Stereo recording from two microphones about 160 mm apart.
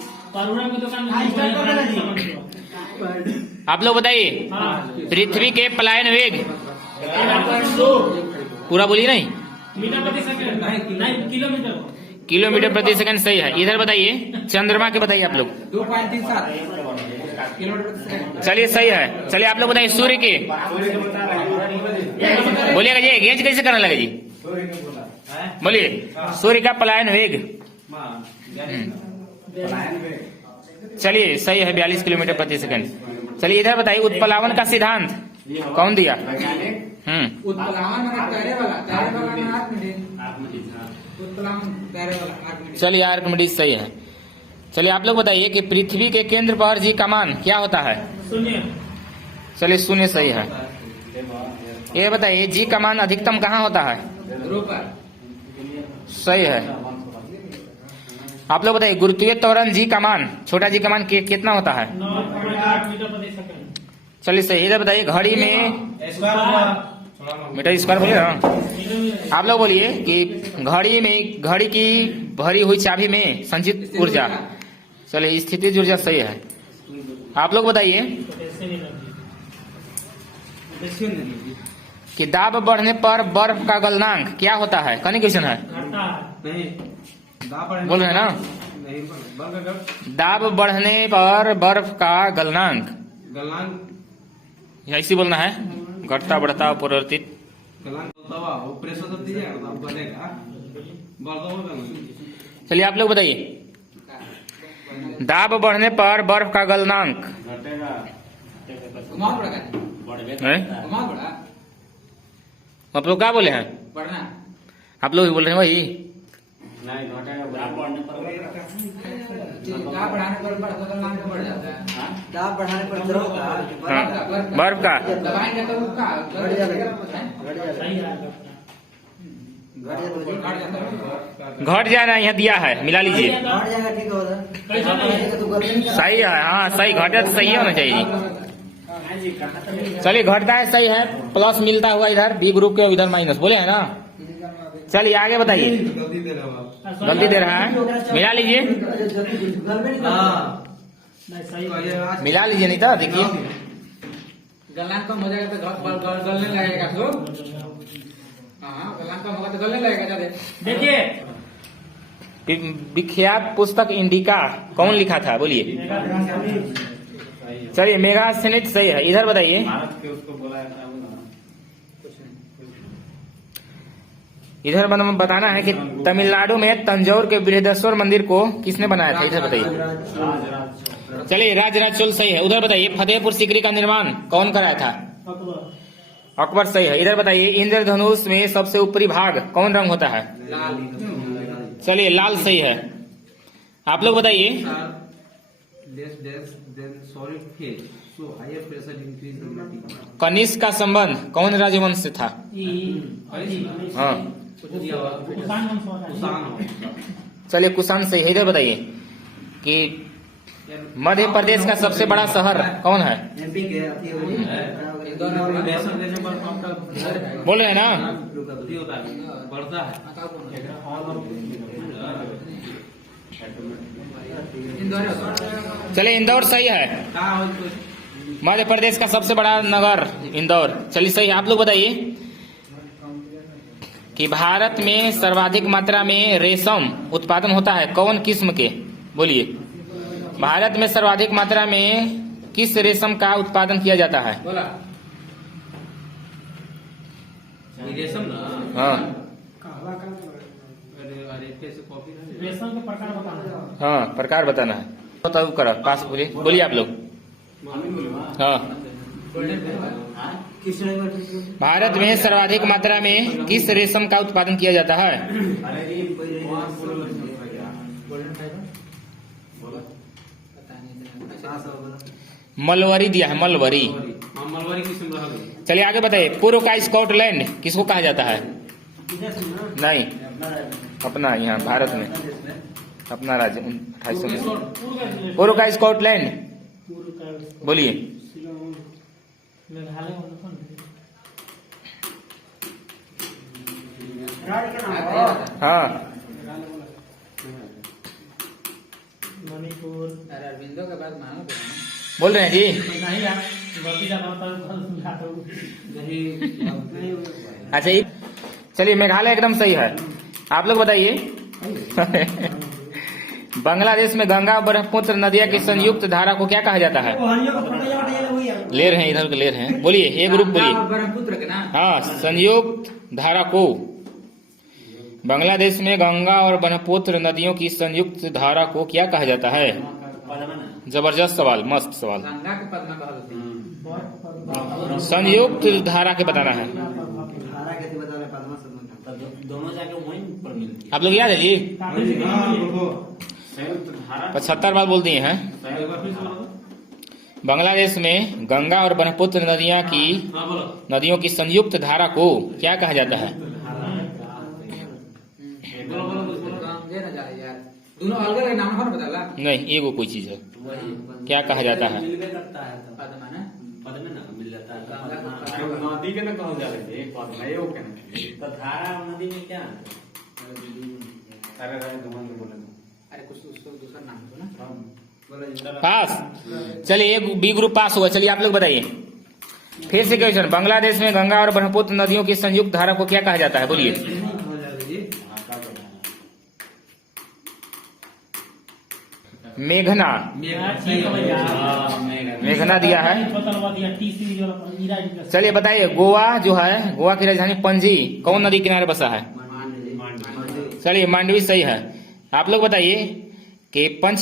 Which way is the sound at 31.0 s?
15° right (ahead or behind).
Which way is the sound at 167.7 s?
15° right (ahead or behind).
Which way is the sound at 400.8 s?
60° right (ahead or behind).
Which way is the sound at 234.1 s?
30° right (ahead or behind).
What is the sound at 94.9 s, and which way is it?
A man's voice, 15° right (ahead or behind).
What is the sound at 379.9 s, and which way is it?
Speech, 15° right (ahead or behind).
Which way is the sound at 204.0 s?
20° right (ahead or behind).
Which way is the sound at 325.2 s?
55° right (ahead or behind).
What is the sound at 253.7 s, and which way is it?
A woman's voice, 25° right (ahead or behind).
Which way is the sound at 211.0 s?
20° right (ahead or behind).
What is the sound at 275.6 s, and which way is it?
A man's voice, 60° right (ahead or behind).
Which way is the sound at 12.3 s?
5° right (ahead or behind).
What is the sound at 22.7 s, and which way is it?
A man's voice, centre (ahead or behind).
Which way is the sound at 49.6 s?
25° right (ahead or behind).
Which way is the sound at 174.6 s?
15° right (ahead or behind).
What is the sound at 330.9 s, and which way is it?
A man's voice, 50° right (ahead or behind).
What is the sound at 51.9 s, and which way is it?
A man's voice, 20° right (ahead or behind).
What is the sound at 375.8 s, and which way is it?
A man's voice, 55° right (ahead or behind).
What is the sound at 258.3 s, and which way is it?
Speech, 35° right (ahead or behind).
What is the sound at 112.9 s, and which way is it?
A man's voice, centre (ahead or behind).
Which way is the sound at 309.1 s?
20° right (ahead or behind).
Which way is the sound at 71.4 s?
20° right (ahead or behind).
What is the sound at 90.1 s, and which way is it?
A man's voice, 20° right (ahead or behind).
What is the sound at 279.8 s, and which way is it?
A man's voice, 20° right (ahead or behind).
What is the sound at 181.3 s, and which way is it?
A man's voice, 50° right (ahead or behind).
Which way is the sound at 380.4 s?
15° right (ahead or behind).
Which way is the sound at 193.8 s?
45° right (ahead or behind).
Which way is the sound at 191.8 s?
50° right (ahead or behind).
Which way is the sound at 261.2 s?
70° right (ahead or behind).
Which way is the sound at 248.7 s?
25° right (ahead or behind).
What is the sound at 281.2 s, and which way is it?
A man's voice, 20° right (ahead or behind).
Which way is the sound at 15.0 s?
20° right (ahead or behind).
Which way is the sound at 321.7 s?
55° right (ahead or behind).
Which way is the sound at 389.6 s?
20° right (ahead or behind).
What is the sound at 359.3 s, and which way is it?
A man's voice, 55° right (ahead or behind).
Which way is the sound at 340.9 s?
50° right (ahead or behind).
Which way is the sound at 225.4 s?
70° right (ahead or behind).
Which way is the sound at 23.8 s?
Centre (ahead or behind).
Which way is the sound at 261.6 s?
65° right (ahead or behind).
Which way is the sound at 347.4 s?
55° right (ahead or behind).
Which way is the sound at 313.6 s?
20° right (ahead or behind).